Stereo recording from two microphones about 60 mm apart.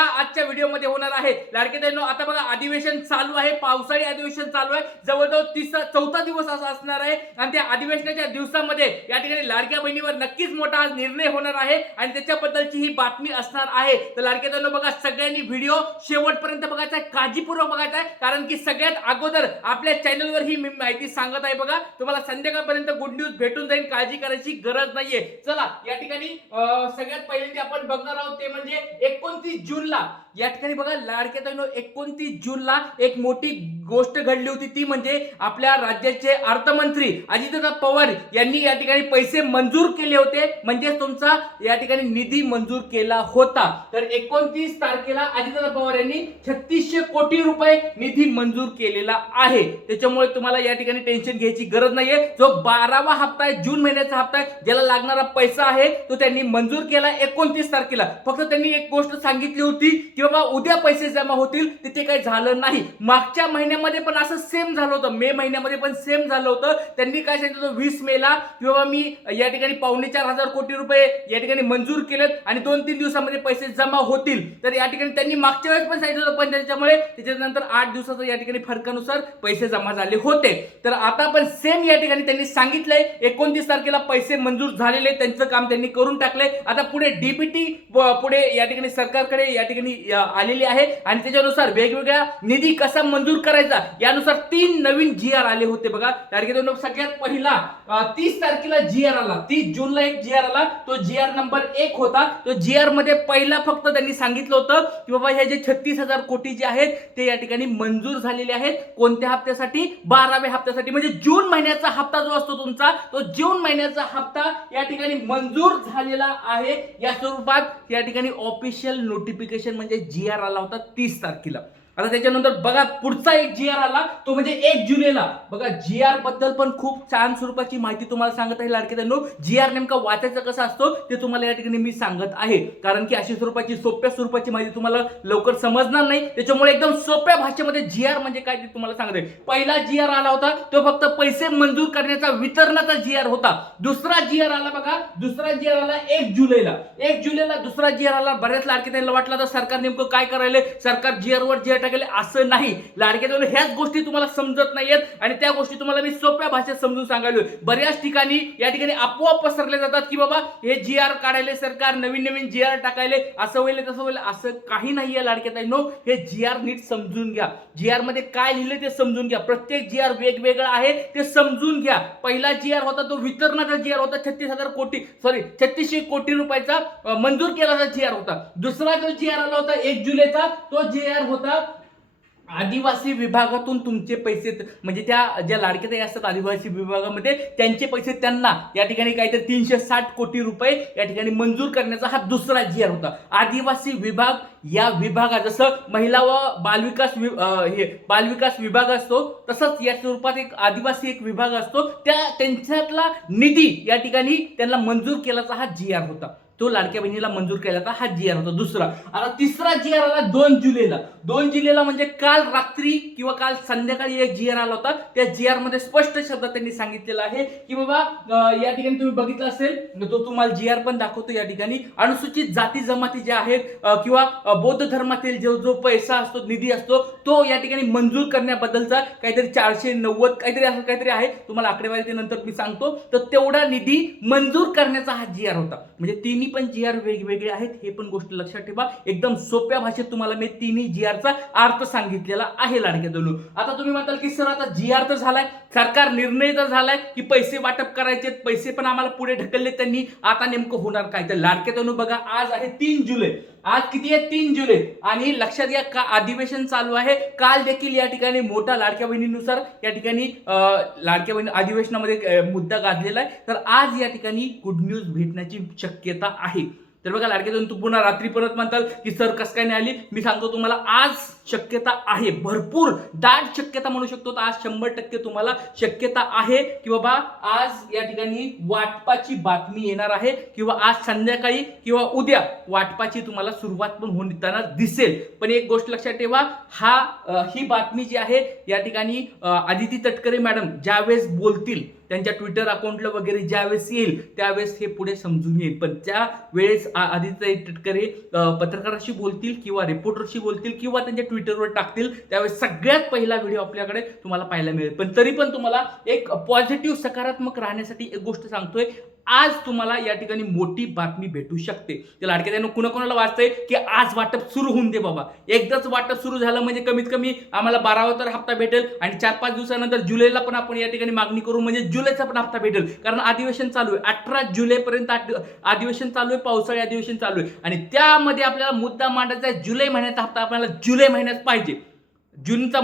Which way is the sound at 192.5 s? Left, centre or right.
Left.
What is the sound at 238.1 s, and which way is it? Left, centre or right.
Speech, left.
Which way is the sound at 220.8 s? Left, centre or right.
Left.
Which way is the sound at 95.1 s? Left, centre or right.
Left.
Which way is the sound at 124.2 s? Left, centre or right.
Centre.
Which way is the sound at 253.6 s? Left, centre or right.
Centre.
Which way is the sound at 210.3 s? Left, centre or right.
Centre.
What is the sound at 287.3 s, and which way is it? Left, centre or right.
Speech, centre.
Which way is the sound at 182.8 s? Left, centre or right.
Left.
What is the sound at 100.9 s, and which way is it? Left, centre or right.
Speech, centre.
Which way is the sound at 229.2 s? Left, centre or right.
Left.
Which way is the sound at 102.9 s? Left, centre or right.
Left.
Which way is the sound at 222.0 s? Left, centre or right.
Left.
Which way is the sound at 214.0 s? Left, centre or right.
Left.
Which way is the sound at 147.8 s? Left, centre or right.
Left.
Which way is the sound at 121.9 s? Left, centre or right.
Left.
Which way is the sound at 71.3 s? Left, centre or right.
Left.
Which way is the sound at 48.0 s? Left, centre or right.
Left.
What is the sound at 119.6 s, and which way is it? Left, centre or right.
Speech, left.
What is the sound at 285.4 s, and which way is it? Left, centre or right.
A man's voice, centre.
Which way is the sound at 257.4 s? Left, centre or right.
Left.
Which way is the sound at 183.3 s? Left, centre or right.
Left.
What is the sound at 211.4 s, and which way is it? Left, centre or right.
Speech, left.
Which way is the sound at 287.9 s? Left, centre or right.
Left.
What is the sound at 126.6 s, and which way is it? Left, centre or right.
Speech, left.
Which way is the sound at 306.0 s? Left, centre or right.
Left.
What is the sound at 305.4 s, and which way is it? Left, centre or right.
Speech, centre.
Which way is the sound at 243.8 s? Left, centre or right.
Left.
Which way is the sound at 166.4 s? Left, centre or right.
Left.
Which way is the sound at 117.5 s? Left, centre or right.
Left.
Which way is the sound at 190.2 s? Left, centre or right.
Left.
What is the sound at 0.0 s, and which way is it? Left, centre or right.
A woman's voice, left.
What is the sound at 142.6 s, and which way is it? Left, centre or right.
Speech, left.